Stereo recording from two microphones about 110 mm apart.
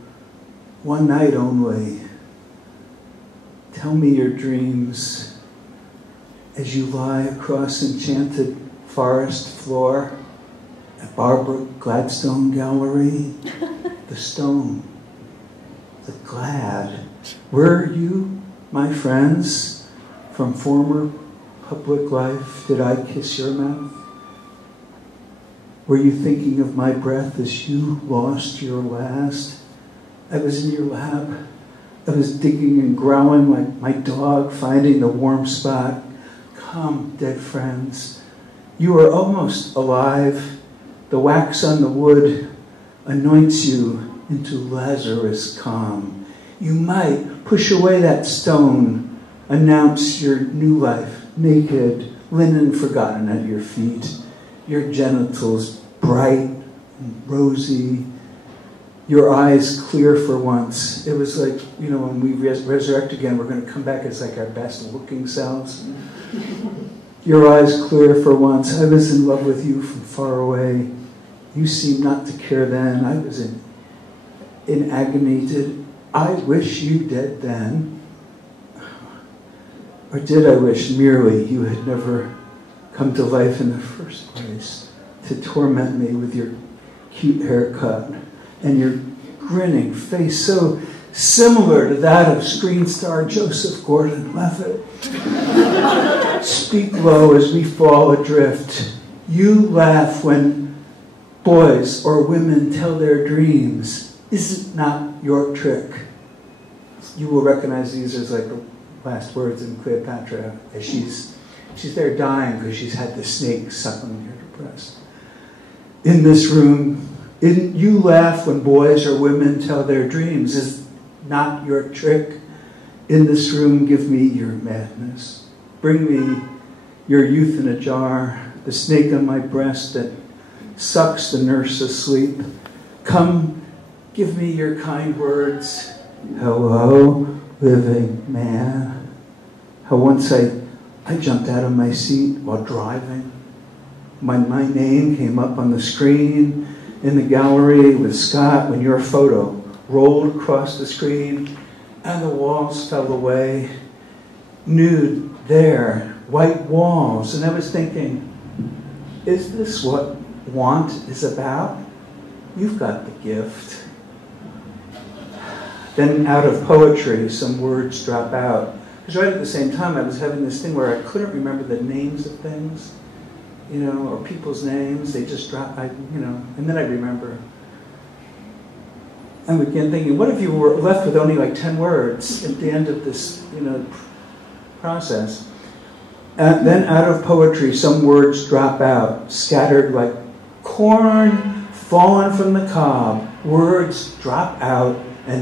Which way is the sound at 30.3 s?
20° right (ahead or behind).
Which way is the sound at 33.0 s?
20° right (ahead or behind).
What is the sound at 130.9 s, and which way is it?
A man's voice, 25° right (ahead or behind).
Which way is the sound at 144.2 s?
25° right (ahead or behind).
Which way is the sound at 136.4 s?
20° right (ahead or behind).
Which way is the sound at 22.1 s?
20° right (ahead or behind).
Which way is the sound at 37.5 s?
25° right (ahead or behind).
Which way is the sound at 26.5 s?
20° right (ahead or behind).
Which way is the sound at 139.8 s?
20° right (ahead or behind).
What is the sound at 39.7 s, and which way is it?
A man's voice, 25° right (ahead or behind).